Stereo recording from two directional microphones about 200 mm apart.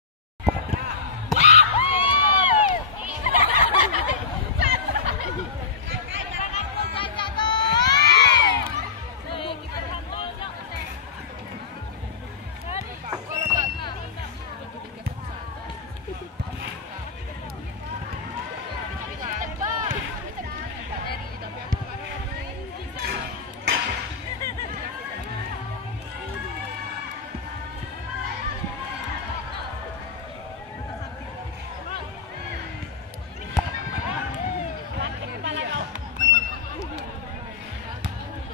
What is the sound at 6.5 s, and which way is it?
Crowd, 25° left (ahead or behind).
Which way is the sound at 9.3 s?
25° left (ahead or behind).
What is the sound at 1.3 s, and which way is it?
Crowd, 35° left (ahead or behind).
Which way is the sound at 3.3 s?
25° left (ahead or behind).